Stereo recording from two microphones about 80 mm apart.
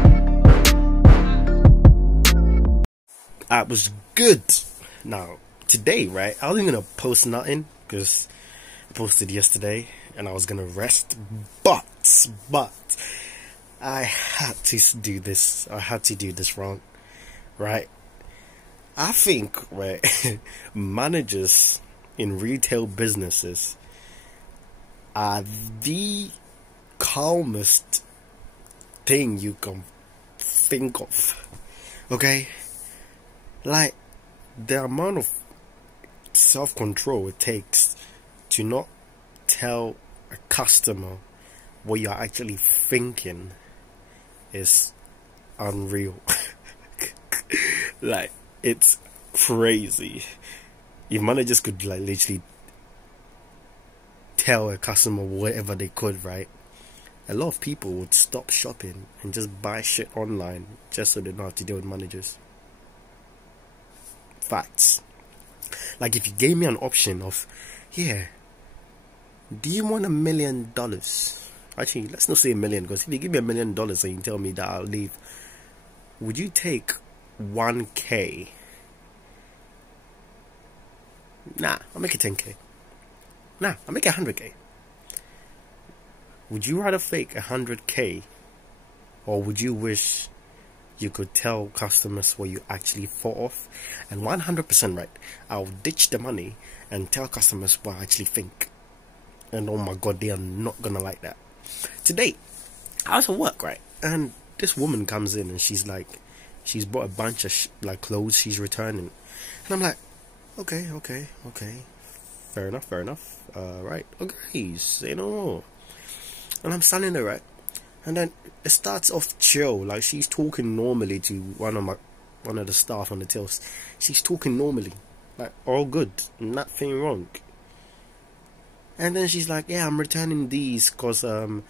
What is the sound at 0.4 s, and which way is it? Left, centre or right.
Music, centre.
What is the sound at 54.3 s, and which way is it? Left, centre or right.
Speech, right.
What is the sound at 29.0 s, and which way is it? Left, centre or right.
Speech, right.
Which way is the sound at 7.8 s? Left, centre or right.
Right.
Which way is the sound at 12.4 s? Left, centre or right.
Right.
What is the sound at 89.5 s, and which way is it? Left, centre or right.
Speech, right.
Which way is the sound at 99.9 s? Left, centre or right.
Centre.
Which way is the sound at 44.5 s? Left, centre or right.
Right.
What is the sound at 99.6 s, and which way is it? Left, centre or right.
Speech, right.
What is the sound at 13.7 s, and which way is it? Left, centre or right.
Speech, centre.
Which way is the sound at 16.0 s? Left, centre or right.
Right.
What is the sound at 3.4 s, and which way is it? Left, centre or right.
Speech, right.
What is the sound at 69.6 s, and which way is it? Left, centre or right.
A man's voice, right.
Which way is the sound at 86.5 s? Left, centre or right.
Right.